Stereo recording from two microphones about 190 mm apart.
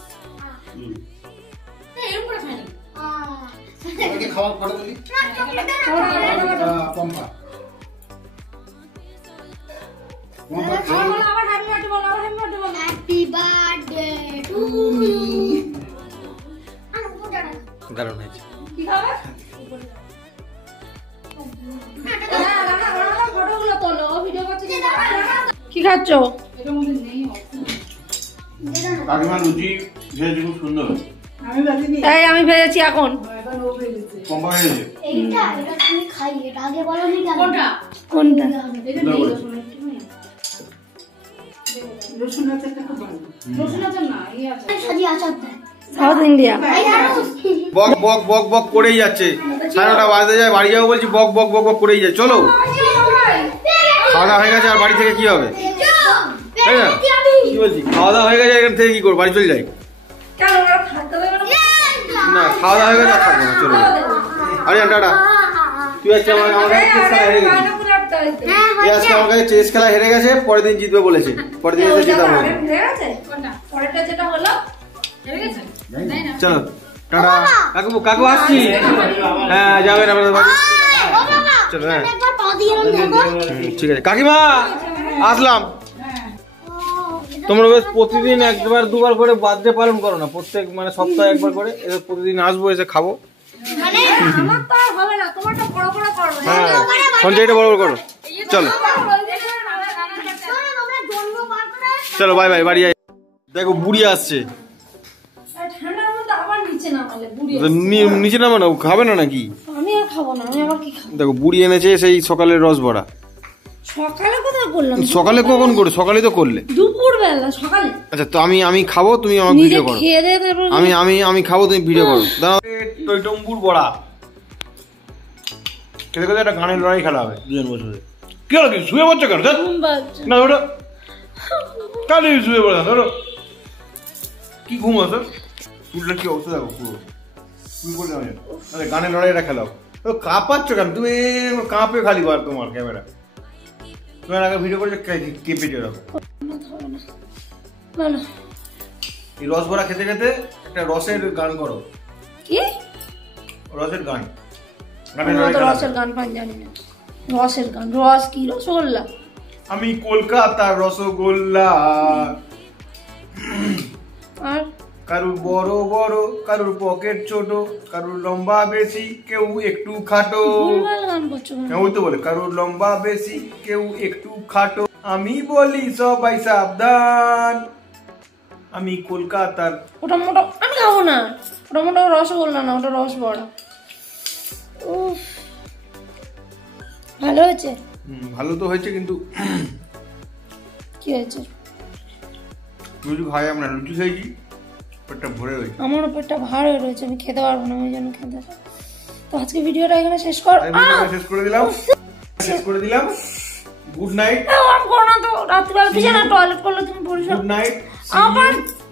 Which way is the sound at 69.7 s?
15° left (ahead or behind).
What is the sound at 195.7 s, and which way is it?
A woman's voice, 15° right (ahead or behind).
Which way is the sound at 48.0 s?
Centre (ahead or behind).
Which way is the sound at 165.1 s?
Centre (ahead or behind).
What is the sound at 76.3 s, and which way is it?
A man's voice, 15° left (ahead or behind).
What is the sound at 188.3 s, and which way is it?
A man's voice, centre (ahead or behind).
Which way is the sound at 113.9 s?
40° right (ahead or behind).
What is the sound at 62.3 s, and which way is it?
A child's voice, 5° right (ahead or behind).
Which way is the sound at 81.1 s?
35° right (ahead or behind).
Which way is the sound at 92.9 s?
Centre (ahead or behind).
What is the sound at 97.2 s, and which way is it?
Speech, 5° right (ahead or behind).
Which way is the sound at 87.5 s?
10° right (ahead or behind).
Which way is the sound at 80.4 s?
20° right (ahead or behind).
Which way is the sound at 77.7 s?
Centre (ahead or behind).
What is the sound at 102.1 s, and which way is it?
Speech, 5° right (ahead or behind).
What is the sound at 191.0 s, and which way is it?
A woman's voice, 20° right (ahead or behind).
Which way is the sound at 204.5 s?
10° right (ahead or behind).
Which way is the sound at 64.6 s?
5° left (ahead or behind).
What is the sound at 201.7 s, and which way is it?
Music, 20° right (ahead or behind).